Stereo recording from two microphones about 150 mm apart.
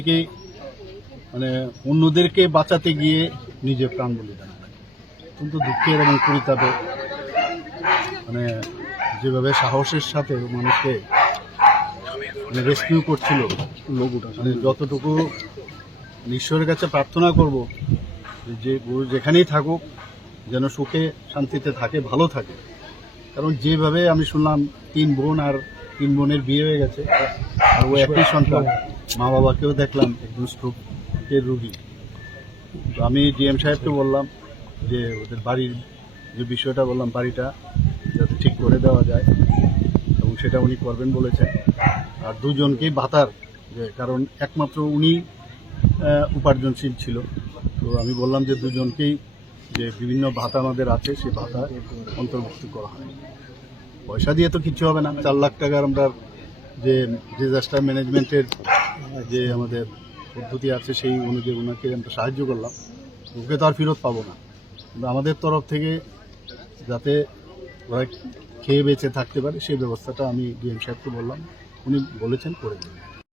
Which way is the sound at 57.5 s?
20° right (ahead or behind).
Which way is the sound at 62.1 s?
15° right (ahead or behind).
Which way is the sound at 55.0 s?
20° right (ahead or behind).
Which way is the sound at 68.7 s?
15° right (ahead or behind).